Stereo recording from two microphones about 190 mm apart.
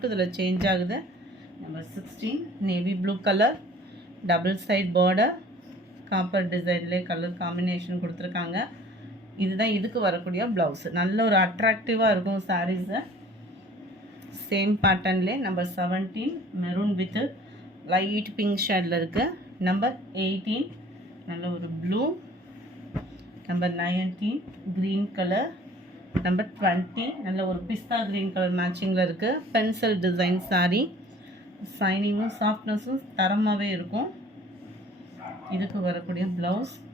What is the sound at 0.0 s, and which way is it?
Speech, 60° right (ahead or behind).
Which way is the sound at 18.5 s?
55° right (ahead or behind).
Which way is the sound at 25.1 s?
65° right (ahead or behind).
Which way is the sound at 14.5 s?
60° right (ahead or behind).